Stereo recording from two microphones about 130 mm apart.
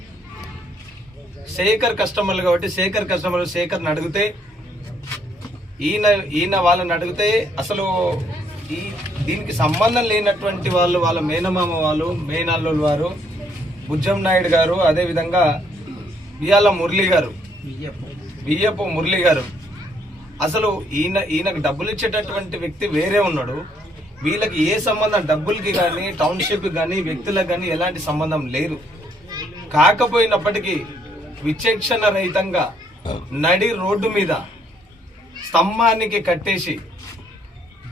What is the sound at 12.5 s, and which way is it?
Speech, centre (ahead or behind).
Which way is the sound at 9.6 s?
10° right (ahead or behind).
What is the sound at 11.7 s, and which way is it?
A man's voice, 20° right (ahead or behind).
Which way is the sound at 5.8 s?
Centre (ahead or behind).